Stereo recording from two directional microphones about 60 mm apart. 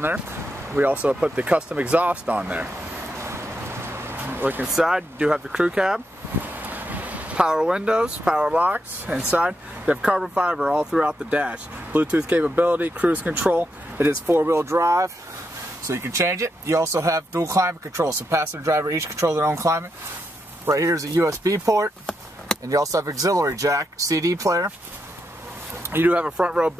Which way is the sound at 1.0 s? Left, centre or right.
Right.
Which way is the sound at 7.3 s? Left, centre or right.
Centre.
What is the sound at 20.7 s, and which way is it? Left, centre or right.
Speech, right.